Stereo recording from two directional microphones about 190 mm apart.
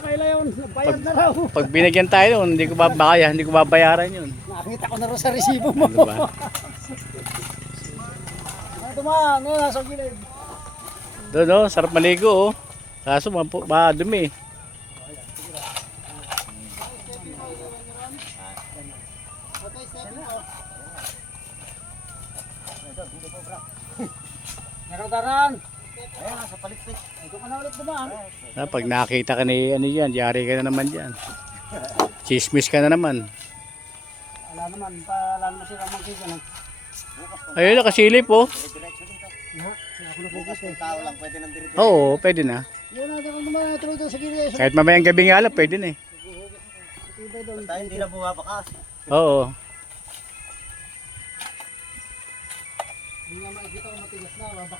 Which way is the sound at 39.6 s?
45° left (ahead or behind).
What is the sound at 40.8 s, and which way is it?
Speech, centre (ahead or behind).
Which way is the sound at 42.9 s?
30° left (ahead or behind).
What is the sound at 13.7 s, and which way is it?
Speech, 15° right (ahead or behind).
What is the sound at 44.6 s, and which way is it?
Speech, 15° right (ahead or behind).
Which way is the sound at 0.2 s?
50° left (ahead or behind).